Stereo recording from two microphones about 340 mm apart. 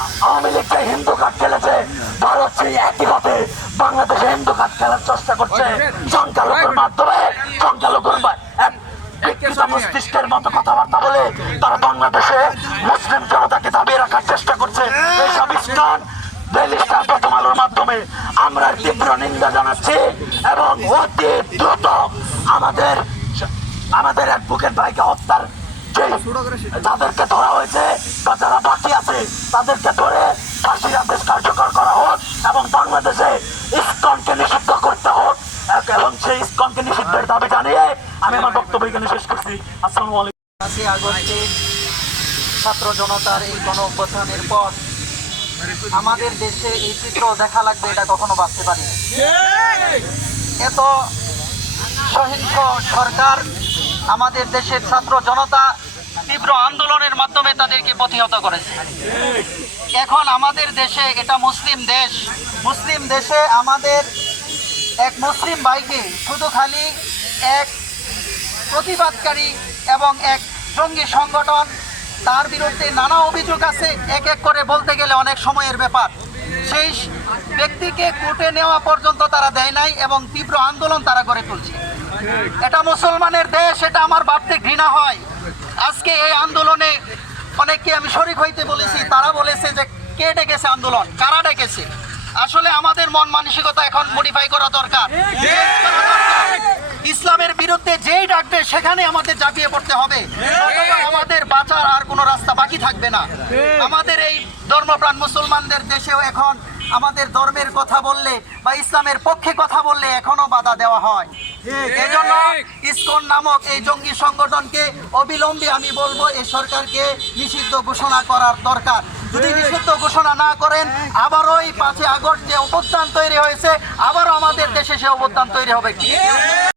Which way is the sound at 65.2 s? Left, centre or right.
Centre.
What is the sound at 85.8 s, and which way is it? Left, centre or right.
A man's voice, centre.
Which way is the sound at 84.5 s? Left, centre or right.
Centre.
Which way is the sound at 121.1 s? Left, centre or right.
Centre.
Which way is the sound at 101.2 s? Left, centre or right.
Centre.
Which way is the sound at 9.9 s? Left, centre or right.
Centre.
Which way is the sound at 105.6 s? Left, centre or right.
Centre.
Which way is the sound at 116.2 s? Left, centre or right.
Centre.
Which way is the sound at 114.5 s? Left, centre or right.
Centre.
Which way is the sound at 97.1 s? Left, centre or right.
Centre.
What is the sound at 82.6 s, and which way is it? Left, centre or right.
A man's voice, centre.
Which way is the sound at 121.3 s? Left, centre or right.
Centre.